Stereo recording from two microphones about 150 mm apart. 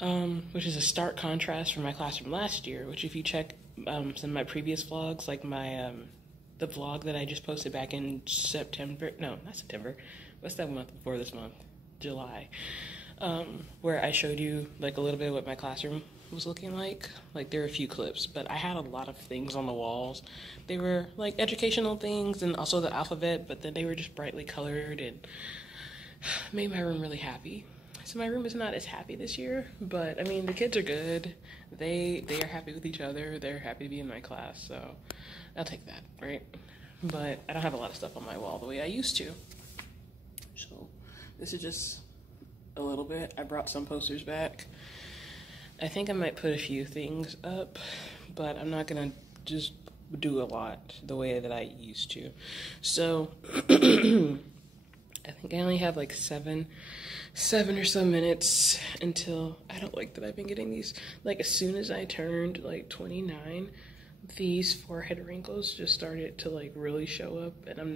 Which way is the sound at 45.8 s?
Centre (ahead or behind).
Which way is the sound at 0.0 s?
5° right (ahead or behind).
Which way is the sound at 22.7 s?
Centre (ahead or behind).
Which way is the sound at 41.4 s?
20° left (ahead or behind).